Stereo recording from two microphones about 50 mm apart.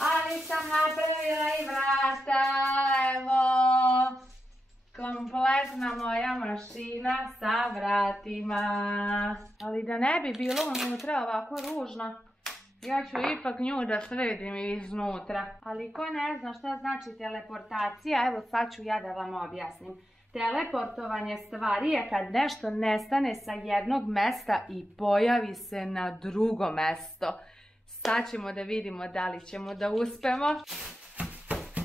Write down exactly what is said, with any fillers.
Anitta prvila i vrata, evo, kompletna moja mašina sa vratima. Ali da ne bi bilo unutra ovako ružno, ja ću ipak nju da sredim iznutra. Ali ko ne zna šta znači teleportacija, evo sad ću ja da vam objasnim. Teleportovanje stvari je kad nešto nestane sa jednog mesta i pojavi se na drugo mesto. Sad ćemo da vidimo da li ćemo da uspemo.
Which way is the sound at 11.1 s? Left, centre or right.
Centre.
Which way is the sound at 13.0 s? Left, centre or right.
Centre.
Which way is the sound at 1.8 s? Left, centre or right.
Left.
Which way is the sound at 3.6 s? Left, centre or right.
Left.